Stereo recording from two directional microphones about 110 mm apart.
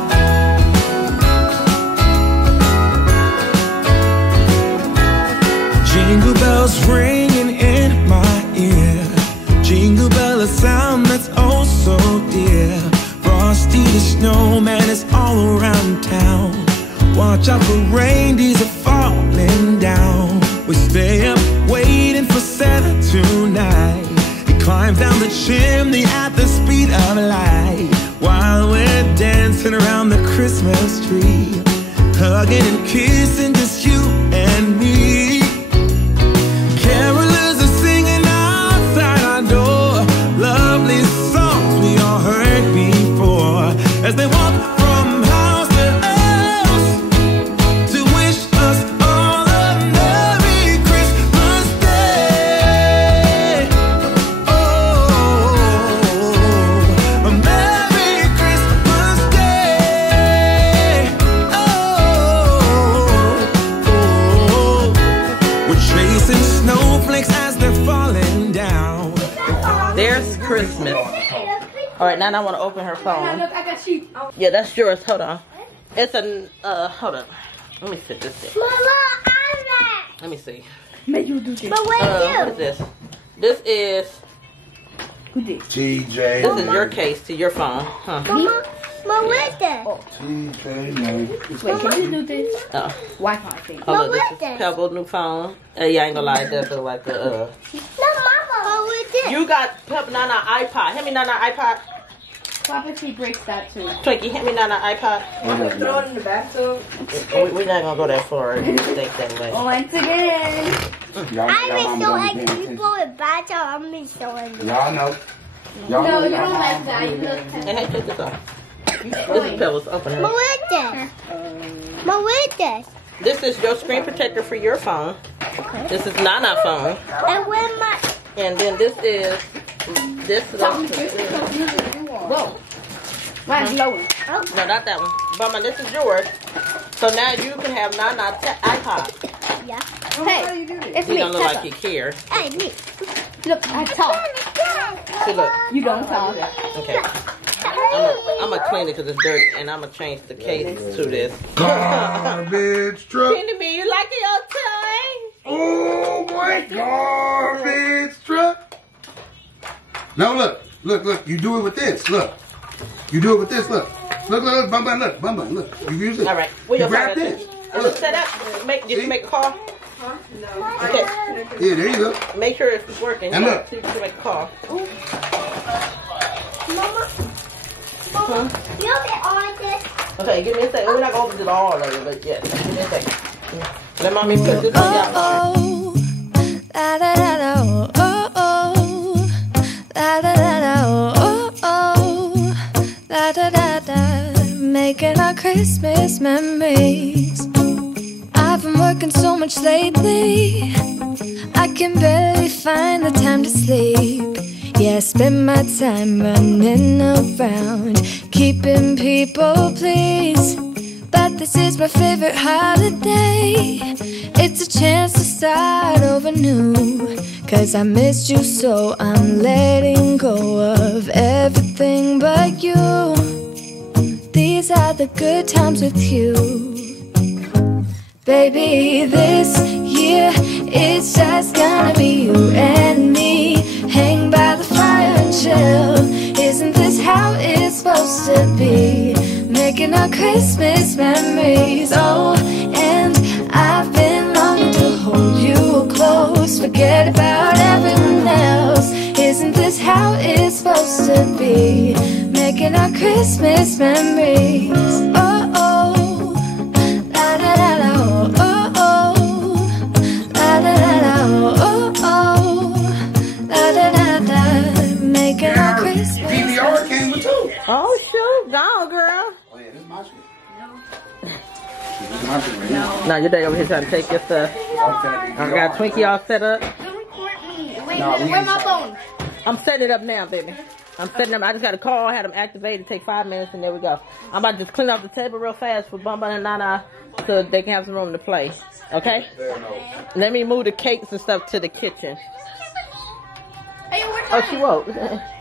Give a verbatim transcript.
Jingle bells ringing in my ear, jingle bell, a sound that's oh so dear. Frosty the snowman is all around town. Watch out for reindeers are falling down. We stay up waiting for Santa tonight. He climbs down the chimney at the speed of light, while we're dancing around the Christmas tree, hugging and kissing, just you and me. Carolers are singing outside our door, lovely songs we all heard before, as they walk from house to house to wish us all a Merry Christmas Day. Oh, a Merry Christmas Day. Oh, oh, we're chasing snowflakes as they're falling down. There's Christmas. All right, now I want to open her phone. Yeah, that's yours. Hold on. It's a, uh, hold up. Let me sit this thing. Let me see. But what uh, is this? This is T J. This is your case to your phone. Huh? Mama, Mama, what is that? T J. Wait, can you do this? Oh. Wi-Fi thing. Oh, look, this is Pebble new phone. Uh, yeah, I ain't gonna lie, it does look like the, uh. No, Mama, what is this? You got Pebble Nana iPod. Hand me Nana iPod. Papa T breaks that too. Twinkie, hit me Nana iPod. I'm gonna throw it in the bathtub. We're we not gonna go that far. You think that way. Once again. I'm so angry. You go in bathtub. I'm so angry. Y'all know. No, know you don't like that. You look. Hey, hey, take this off. This is Pebbles. Open it. What is this? Um, what is this? This is your screen protector for your phone. Okay. This is Nana phone. And where my? And then this is this is. Whoa. Mine's lower. Oh. No, not that one. Bummer, this is yours. So now you can have Nana iPod. Yeah. Hey, it's me. You don't look like you care. Hey, me. Look, I talk. See, look. You don't talk. Okay. I'm going to clean it because it's dirty, and I'm going to change the case to this. Garbage truck. Kenny B, you like your toy? Oh, my garbage truck. Now, look. Look, look, you do it with this, look. You do it with this, look. Look, look, look, Bum Bum, look, Bum Bum, look. You use it. All right. Well, you grab this. Look. Set up. Make, did you make a call? Huh? No. Okay. Yeah, there you go. Make sure it's working. And look. So you can make a call. Ooh. Mama. Mama. Huh? You open all of this? Okay, give me a second. We're not going to do all of it, but yes. Give me a second. Let mommy put this on y'all. Oh, da da da da, oh, oh, da da da da, oh, oh, da da da da, making our Christmas memories. I've been working so much lately, I can barely find the time to sleep. Yeah, I spend my time running around, keeping people pleased. But this is my favorite holiday. It's a chance to start over new. Cause I missed you so I'm letting go of everything but you. These are the good times with you. Baby, this year it's just gonna be you and me. Hang by the fire and chill. Isn't this how it's supposed to be? Making our Christmas memories. Oh, and I've been longing to hold you close. Forget about everyone else. Isn't this how it's supposed to be? Making our Christmas memories. Oh, oh, la da da da, oh, oh, la da da da, oh, oh, la da da da. Making our Christmas memories. D V R came with two. Oh, shoot, down, girl. Oh, yeah, this is my shit. No. No. No, your daddy over here trying to take your stuff. I got Twinkie all set up. Don't record me. Wait, no, where's my phone? I'm setting it up now, baby. I'm setting them. I just got a call, had them activated, take five minutes, and there we go. I'm about to just clean off the table real fast for Bum Bum and Nana so they can have some room to play. Okay? Let me move the cakes and stuff to the kitchen. Hey, oh, she woke.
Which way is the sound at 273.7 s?
15° left (ahead or behind).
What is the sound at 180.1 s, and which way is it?
Speech, 15° right (ahead or behind).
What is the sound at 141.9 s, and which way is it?
Speech, 15° right (ahead or behind).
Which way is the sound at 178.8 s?
20° right (ahead or behind).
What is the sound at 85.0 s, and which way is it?
Speech, 15° left (ahead or behind).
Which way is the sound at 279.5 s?
20° left (ahead or behind).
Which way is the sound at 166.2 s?
15° right (ahead or behind).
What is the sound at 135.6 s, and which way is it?
A woman's voice, 15° left (ahead or behind).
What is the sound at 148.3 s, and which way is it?
Speech, 10° right (ahead or behind).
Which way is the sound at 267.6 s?
20° left (ahead or behind).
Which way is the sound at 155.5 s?
10° left (ahead or behind).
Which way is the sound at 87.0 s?
Centre (ahead or behind).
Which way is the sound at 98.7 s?
15° right (ahead or behind).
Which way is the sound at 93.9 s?
15° right (ahead or behind).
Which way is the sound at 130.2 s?
15° right (ahead or behind).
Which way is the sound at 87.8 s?
15° left (ahead or behind).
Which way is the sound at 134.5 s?
10° right (ahead or behind).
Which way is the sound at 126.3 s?
5° right (ahead or behind).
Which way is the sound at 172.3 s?
15° right (ahead or behind).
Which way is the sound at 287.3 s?
20° left (ahead or behind).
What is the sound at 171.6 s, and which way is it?
A man's voice, 10° left (ahead or behind).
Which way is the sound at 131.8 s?
15° left (ahead or behind).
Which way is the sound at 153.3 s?
15° right (ahead or behind).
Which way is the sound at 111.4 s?
15° right (ahead or behind).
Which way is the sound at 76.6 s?
10° right (ahead or behind).